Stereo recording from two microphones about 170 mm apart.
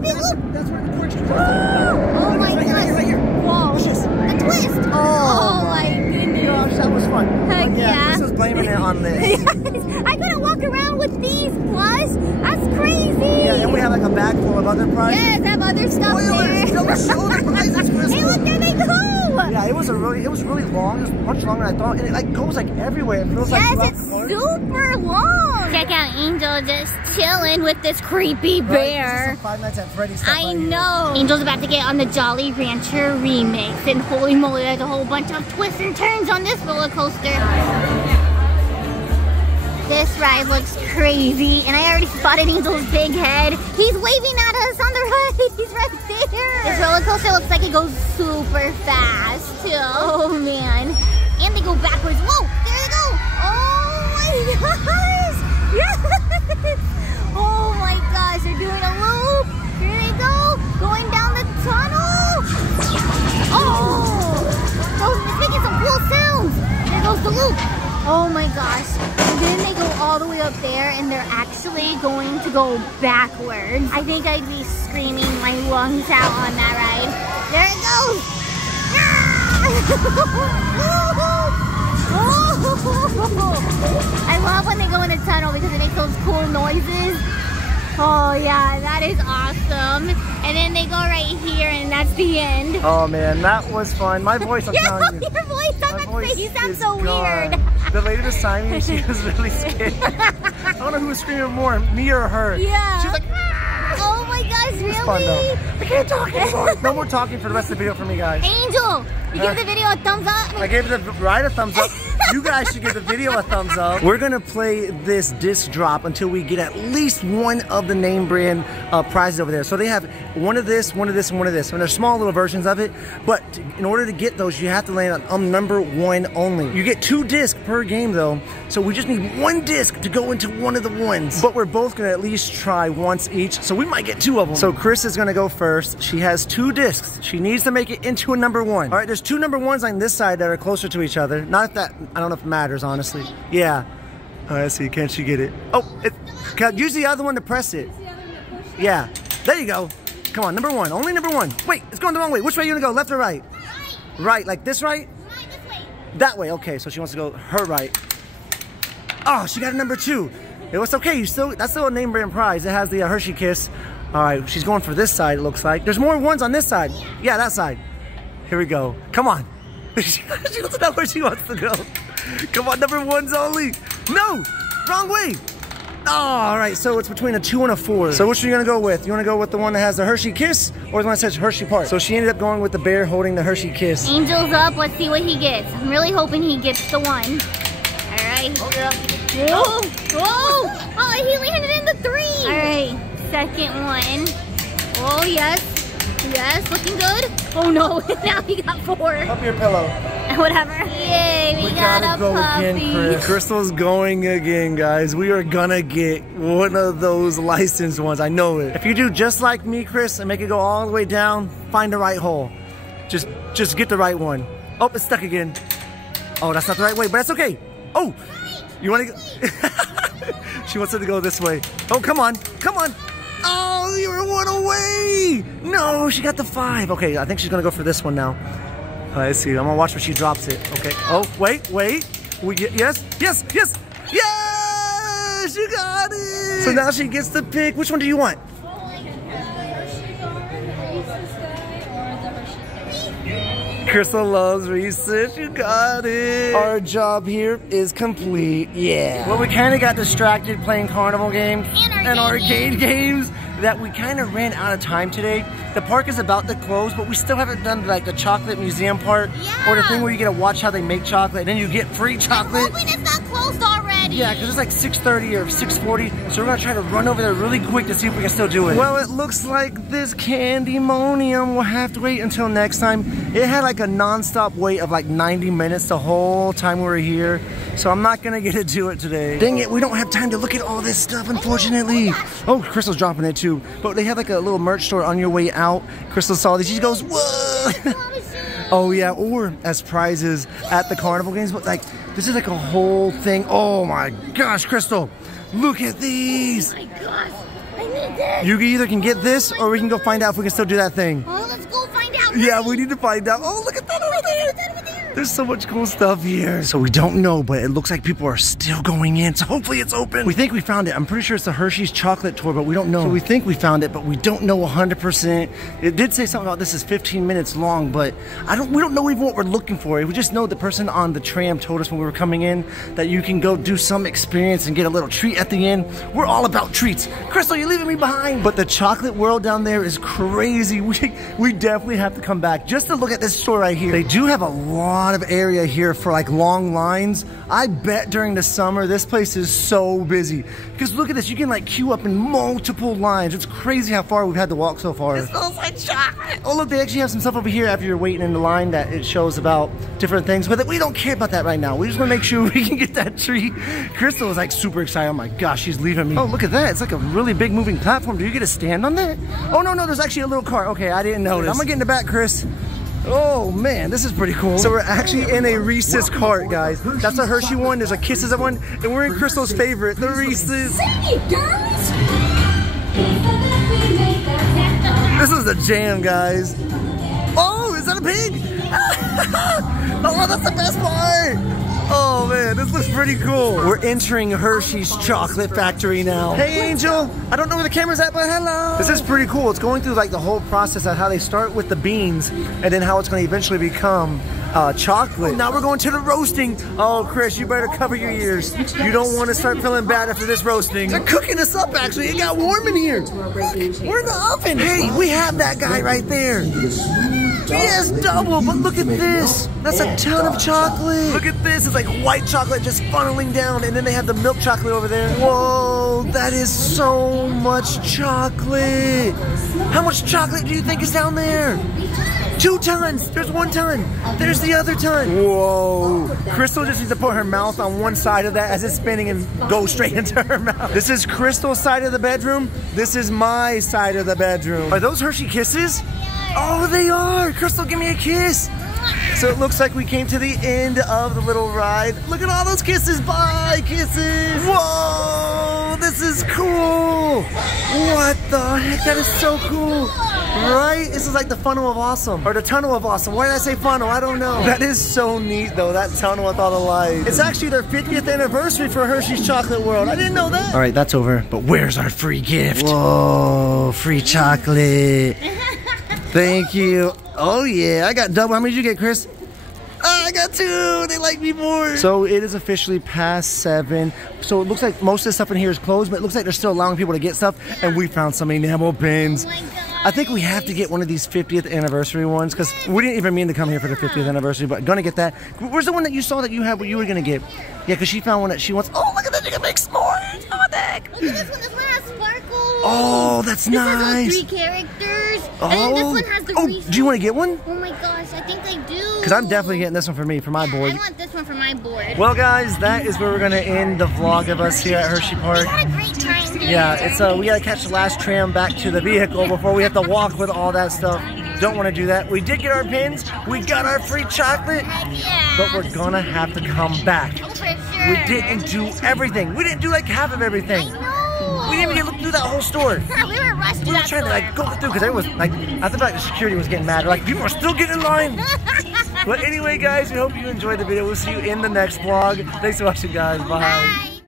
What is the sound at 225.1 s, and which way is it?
Speech, 20° right (ahead or behind).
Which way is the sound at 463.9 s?
Centre (ahead or behind).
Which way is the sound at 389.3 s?
Centre (ahead or behind).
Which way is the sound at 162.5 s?
10° right (ahead or behind).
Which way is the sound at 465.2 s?
90° right.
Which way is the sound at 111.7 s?
10° right (ahead or behind).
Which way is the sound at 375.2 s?
10° right (ahead or behind).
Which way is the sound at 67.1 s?
15° right (ahead or behind).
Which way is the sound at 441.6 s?
Centre (ahead or behind).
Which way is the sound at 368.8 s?
5° right (ahead or behind).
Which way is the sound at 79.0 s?
15° right (ahead or behind).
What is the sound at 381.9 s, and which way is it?
Speech, 20° left (ahead or behind).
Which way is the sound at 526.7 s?
20° left (ahead or behind).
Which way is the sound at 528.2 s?
20° right (ahead or behind).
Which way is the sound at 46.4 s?
15° right (ahead or behind).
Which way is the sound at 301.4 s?
15° right (ahead or behind).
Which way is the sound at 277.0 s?
15° right (ahead or behind).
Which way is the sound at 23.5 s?
15° right (ahead or behind).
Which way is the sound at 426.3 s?
10° right (ahead or behind).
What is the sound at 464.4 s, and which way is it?
A man's voice, centre (ahead or behind).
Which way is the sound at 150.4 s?
10° left (ahead or behind).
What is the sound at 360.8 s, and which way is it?
Speech, 10° right (ahead or behind).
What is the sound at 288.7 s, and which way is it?
Speech, 15° right (ahead or behind).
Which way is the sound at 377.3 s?
10° right (ahead or behind).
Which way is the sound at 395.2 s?
Centre (ahead or behind).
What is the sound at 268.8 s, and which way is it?
Speech, 10° right (ahead or behind).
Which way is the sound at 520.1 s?
5° left (ahead or behind).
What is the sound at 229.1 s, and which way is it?
Speech, 10° right (ahead or behind).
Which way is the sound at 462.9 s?
20° left (ahead or behind).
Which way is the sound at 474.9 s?
5° right (ahead or behind).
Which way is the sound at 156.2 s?
10° right (ahead or behind).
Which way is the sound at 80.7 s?
15° right (ahead or behind).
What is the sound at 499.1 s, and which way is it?
Speech, 5° right (ahead or behind).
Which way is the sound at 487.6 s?
5° left (ahead or behind).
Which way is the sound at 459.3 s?
Centre (ahead or behind).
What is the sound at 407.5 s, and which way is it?
Speech, 15° right (ahead or behind).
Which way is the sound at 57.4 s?
15° right (ahead or behind).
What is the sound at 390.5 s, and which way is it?
A man's voice, 25° right (ahead or behind).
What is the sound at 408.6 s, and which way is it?
Speech, 10° right (ahead or behind).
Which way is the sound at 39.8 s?
20° right (ahead or behind).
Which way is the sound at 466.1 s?
Centre (ahead or behind).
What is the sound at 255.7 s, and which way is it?
Speech, 5° left (ahead or behind).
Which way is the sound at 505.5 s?
15° right (ahead or behind).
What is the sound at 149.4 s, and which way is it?
Speech, centre (ahead or behind).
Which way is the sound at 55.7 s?
15° right (ahead or behind).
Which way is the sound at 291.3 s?
20° right (ahead or behind).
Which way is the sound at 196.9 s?
5° right (ahead or behind).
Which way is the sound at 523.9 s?
Centre (ahead or behind).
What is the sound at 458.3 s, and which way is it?
Mantra, 10° left (ahead or behind).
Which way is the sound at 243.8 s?
10° right (ahead or behind).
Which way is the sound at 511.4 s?
5° left (ahead or behind).